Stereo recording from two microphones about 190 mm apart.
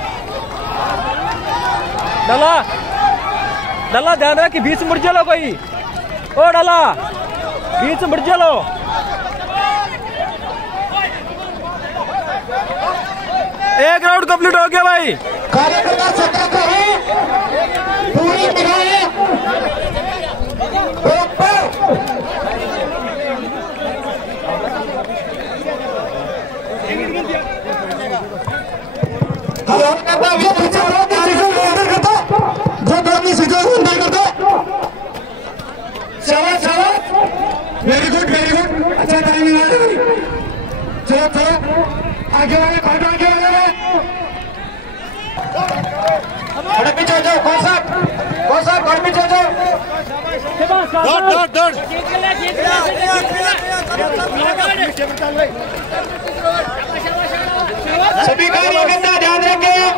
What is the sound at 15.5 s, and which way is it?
Speech, 5° right (ahead or behind).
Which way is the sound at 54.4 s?
45° left (ahead or behind).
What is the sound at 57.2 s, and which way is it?
Chatter, 45° left (ahead or behind).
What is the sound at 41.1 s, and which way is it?
A man's voice, 65° right (ahead or behind).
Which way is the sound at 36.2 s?
55° right (ahead or behind).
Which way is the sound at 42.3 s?
60° right (ahead or behind).